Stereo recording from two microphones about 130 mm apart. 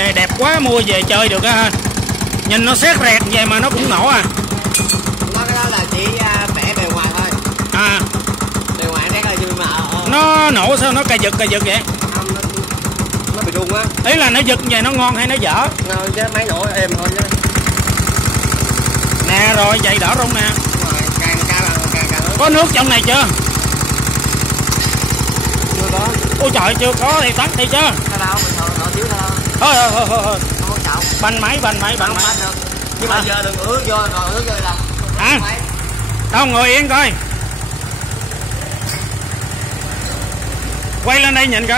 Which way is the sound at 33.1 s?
15° left (ahead or behind).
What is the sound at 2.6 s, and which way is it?
Speech, 5° right (ahead or behind).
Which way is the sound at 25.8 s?
10° left (ahead or behind).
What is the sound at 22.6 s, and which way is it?
Speech, 5° left (ahead or behind).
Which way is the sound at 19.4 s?
15° left (ahead or behind).